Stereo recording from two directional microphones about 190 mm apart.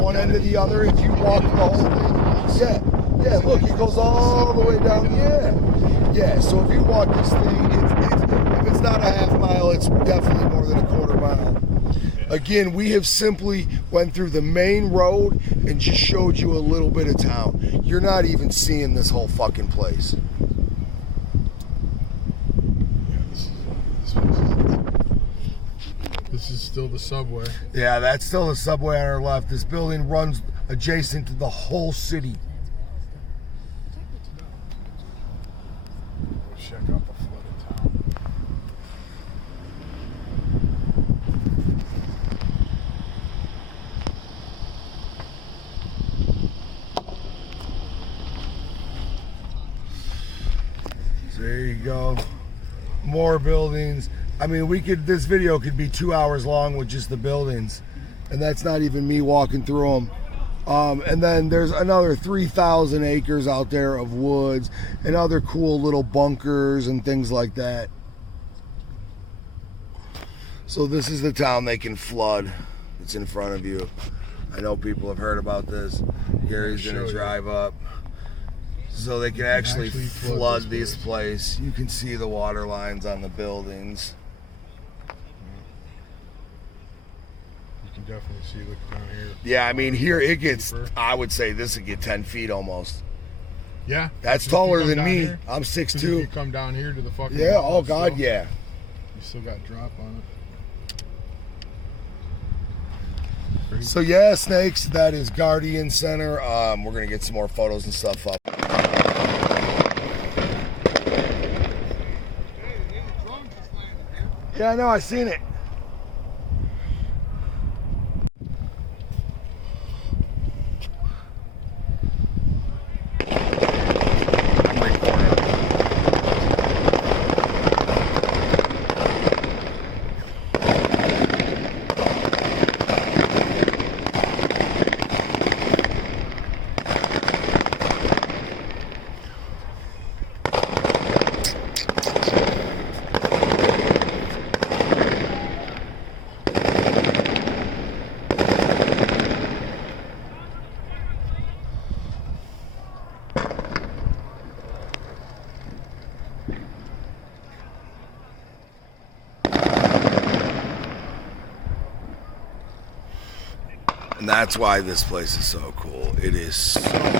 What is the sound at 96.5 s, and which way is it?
Speech, 30° left (ahead or behind).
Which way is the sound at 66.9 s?
35° right (ahead or behind).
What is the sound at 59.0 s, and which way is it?
Speech, 35° right (ahead or behind).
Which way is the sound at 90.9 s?
10° left (ahead or behind).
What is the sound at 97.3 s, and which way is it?
Speech, 15° left (ahead or behind).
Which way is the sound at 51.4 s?
10° right (ahead or behind).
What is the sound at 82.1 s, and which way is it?
Speech, 15° left (ahead or behind).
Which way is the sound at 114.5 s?
Centre (ahead or behind).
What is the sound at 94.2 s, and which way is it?
Speech, 10° left (ahead or behind).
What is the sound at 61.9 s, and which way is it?
A man's voice, 30° right (ahead or behind).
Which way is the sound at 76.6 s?
10° left (ahead or behind).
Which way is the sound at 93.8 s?
30° left (ahead or behind).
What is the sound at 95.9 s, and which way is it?
Speech, 15° left (ahead or behind).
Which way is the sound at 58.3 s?
25° right (ahead or behind).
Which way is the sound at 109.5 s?
65° left (ahead or behind).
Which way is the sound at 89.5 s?
10° left (ahead or behind).